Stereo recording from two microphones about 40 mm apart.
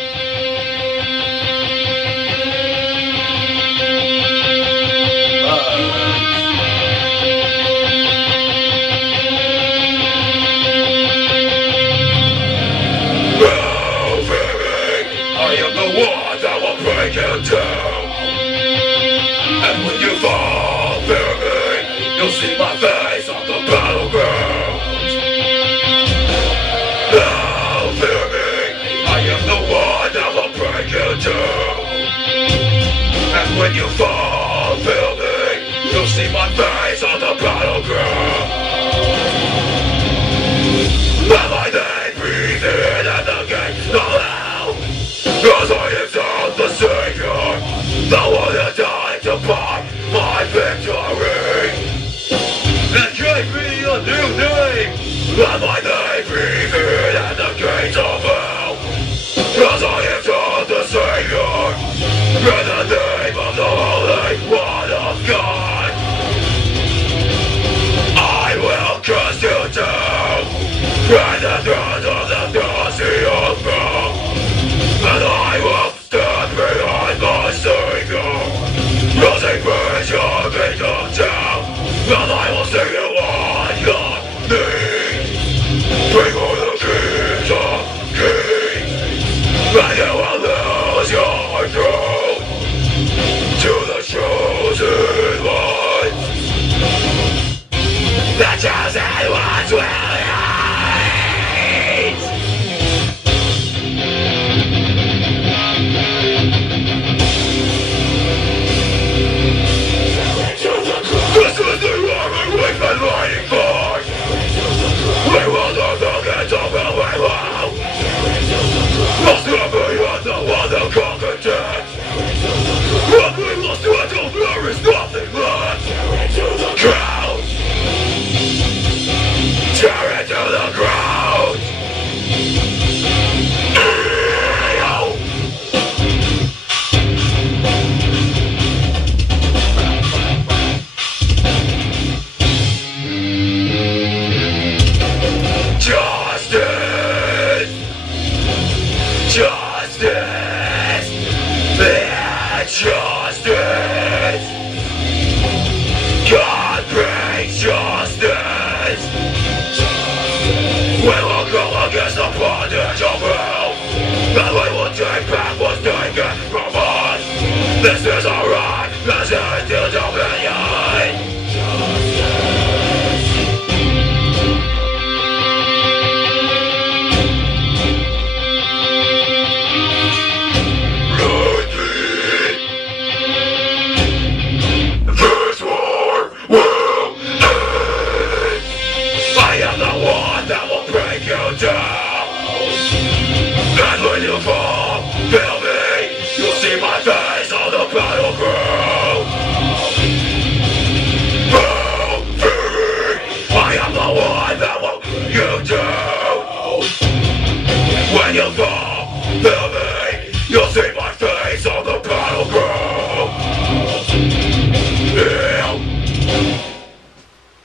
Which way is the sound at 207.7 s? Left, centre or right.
Centre.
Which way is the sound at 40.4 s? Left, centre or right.
Centre.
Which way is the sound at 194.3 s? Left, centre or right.
Centre.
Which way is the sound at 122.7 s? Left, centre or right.
Centre.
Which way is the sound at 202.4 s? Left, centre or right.
Centre.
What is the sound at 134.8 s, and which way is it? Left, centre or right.
Music, centre.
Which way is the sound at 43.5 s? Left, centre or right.
Centre.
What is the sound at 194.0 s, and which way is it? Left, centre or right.
Music, centre.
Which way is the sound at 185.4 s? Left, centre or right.
Centre.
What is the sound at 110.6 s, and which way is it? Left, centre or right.
Music, centre.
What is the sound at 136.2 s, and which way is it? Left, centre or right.
Music, centre.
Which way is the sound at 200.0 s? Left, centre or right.
Centre.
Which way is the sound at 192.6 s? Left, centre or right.
Centre.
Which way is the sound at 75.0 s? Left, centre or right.
Centre.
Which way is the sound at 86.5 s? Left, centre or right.
Centre.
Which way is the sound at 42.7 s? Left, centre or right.
Centre.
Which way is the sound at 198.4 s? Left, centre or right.
Centre.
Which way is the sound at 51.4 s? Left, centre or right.
Centre.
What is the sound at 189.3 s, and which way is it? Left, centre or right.
Music, centre.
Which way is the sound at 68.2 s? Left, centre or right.
Centre.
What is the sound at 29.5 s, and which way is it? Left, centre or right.
Music, centre.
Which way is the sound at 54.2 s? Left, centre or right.
Centre.